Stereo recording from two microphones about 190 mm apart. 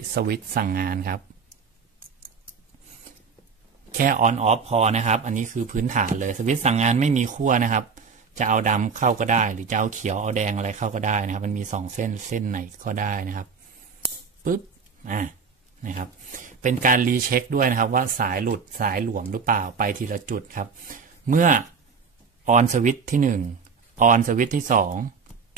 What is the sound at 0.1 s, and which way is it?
Speech, 55° right (ahead or behind).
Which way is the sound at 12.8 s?
45° right (ahead or behind).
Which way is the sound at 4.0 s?
40° right (ahead or behind).